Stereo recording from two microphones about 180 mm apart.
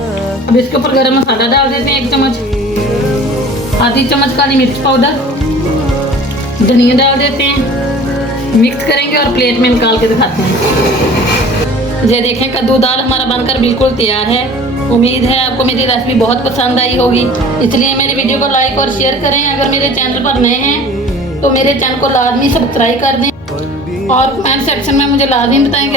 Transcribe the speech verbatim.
अब इसके ऊपर गरम मसाला डाल देते हैं एक चम्मच, आधी चम्मच काली मिर्च पाउडर, धनिया डाल देते हैं, मिक्स करेंगे और प्लेट में निकाल के दिखाते हैं। ये देखें कद्दू दाल हमारा बनकर बिल्कुल तैयार है। उम्मीद है आपको मेरी रेसिपी बहुत पसंद आई होगी, इसलिए मेरी वीडियो को लाइक और शेयर करें। अगर मेरे चैनल पर नए हैं तो मेरे चैनल को लाजमी सब्सक्राइब कर दें और कमेंट सेक्शन में मुझे लाजमी बताएं कि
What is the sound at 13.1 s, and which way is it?
A woman's voice, 35° left (ahead or behind).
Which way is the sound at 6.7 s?
70° left (ahead or behind).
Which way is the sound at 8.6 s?
65° left (ahead or behind).